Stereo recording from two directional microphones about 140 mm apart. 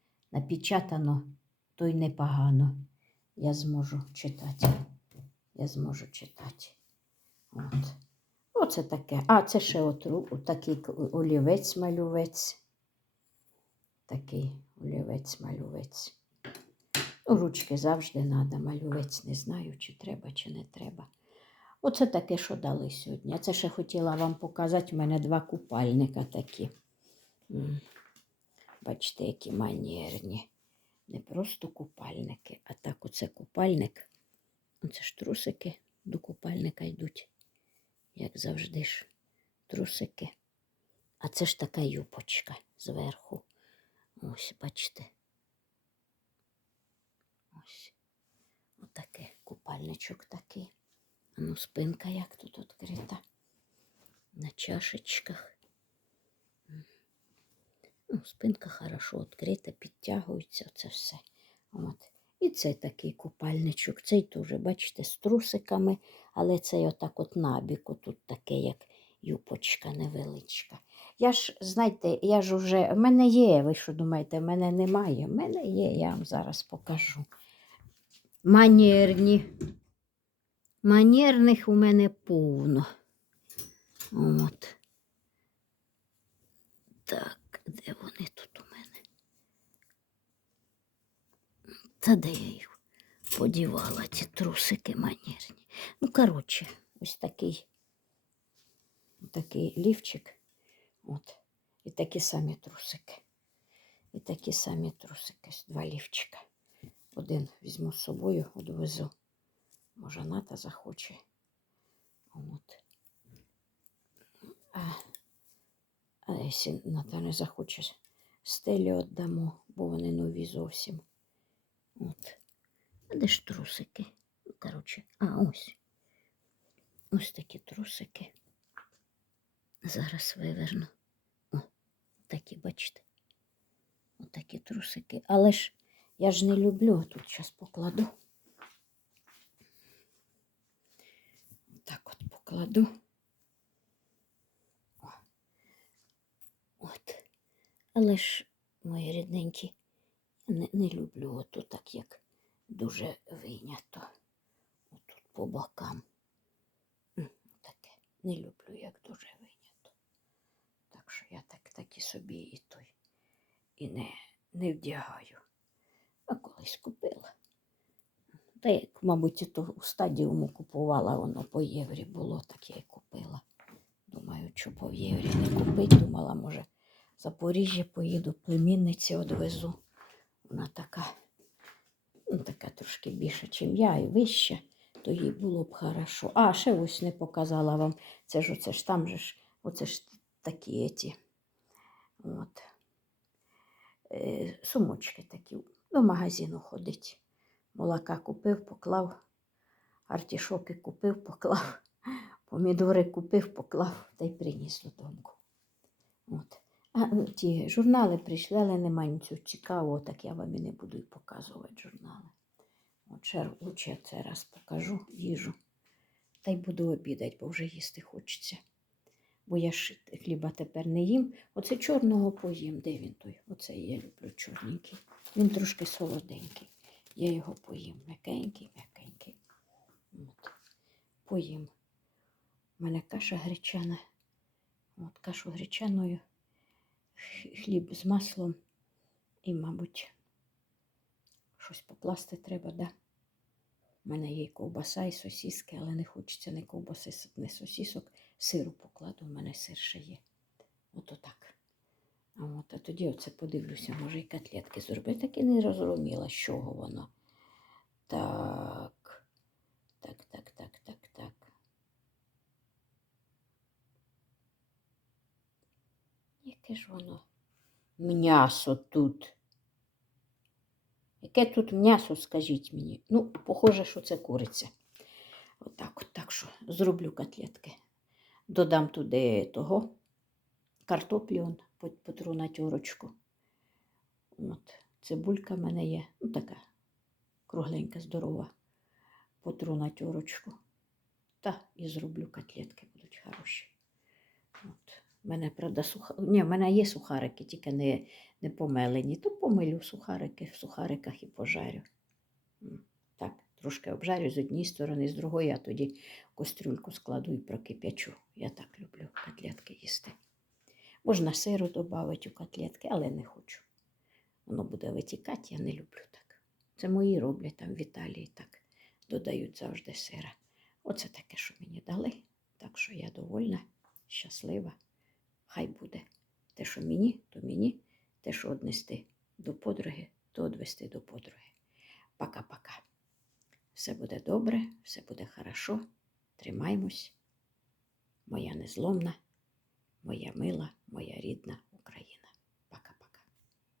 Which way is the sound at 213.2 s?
20° left (ahead or behind).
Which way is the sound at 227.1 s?
Centre (ahead or behind).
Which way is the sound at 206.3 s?
25° left (ahead or behind).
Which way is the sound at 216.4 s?
5° left (ahead or behind).